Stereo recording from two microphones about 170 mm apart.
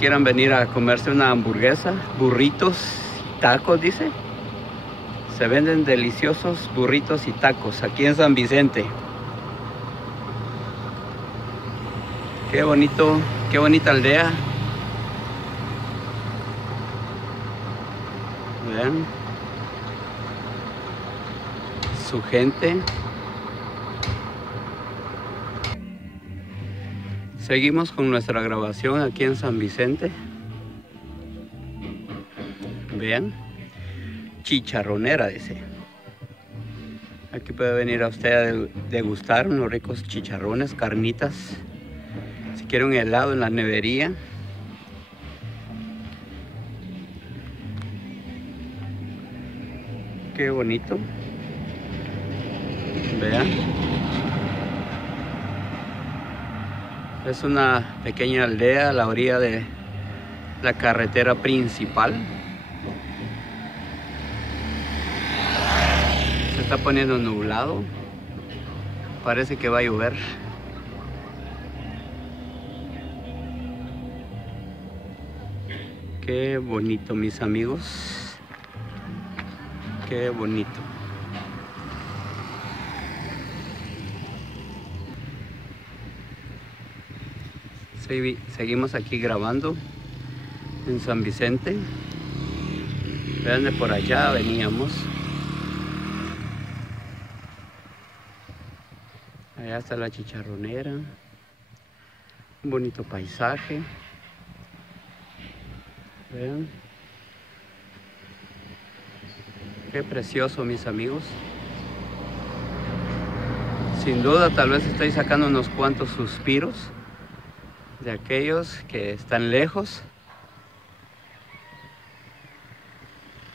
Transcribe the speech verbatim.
Quieran venir a comerse una hamburguesa, burritos, tacos, dice. Se venden deliciosos burritos y tacos aquí en San Vicente. Qué bonito, qué bonita aldea. Vean su gente. Seguimos con nuestra grabación aquí en San Vicente. Vean, chicharronera dice. Aquí puede venir a usted a degustar unos ricos chicharrones, carnitas. Si quiere un helado en la nevería. Qué bonito. Vean. Es una pequeña aldea a la orilla de la carretera principal. Se está poniendo nublado. Parece que va a llover. Qué bonito, mis amigos. Qué bonito. Seguimos aquí grabando en San Vicente. Vean, de por allá veníamos. Allá está la chicharronera. Un bonito paisaje. Vean. Qué precioso, mis amigos. Sin duda, tal vez estoy sacando unos cuantos suspiros de aquellos que están lejos.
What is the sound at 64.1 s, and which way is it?
Vehicle, 55° left (ahead or behind).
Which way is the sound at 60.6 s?
Centre (ahead or behind).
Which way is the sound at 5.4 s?
5° left (ahead or behind).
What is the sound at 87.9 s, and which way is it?
Speech, centre (ahead or behind).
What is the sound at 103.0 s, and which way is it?
Speech, 5° left (ahead or behind).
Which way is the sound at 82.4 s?
30° left (ahead or behind).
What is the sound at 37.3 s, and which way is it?
Speech, 5° left (ahead or behind).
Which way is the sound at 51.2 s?
50° right (ahead or behind).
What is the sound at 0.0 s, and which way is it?
Speech, 5° left (ahead or behind).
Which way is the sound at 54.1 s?
15° right (ahead or behind).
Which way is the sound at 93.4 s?
Centre (ahead or behind).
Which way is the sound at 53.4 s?
45° right (ahead or behind).